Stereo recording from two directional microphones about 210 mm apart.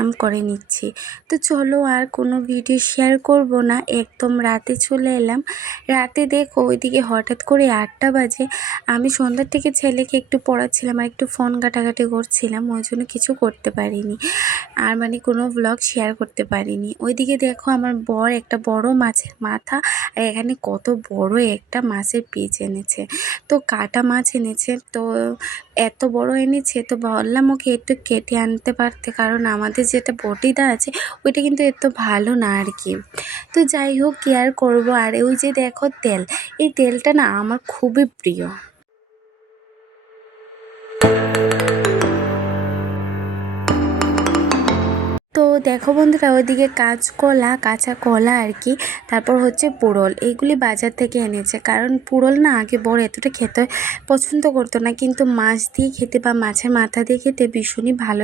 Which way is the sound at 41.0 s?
Centre (ahead or behind).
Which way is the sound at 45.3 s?
20° right (ahead or behind).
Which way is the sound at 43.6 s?
Centre (ahead or behind).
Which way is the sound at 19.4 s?
15° right (ahead or behind).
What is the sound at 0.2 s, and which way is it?
Speech, 20° right (ahead or behind).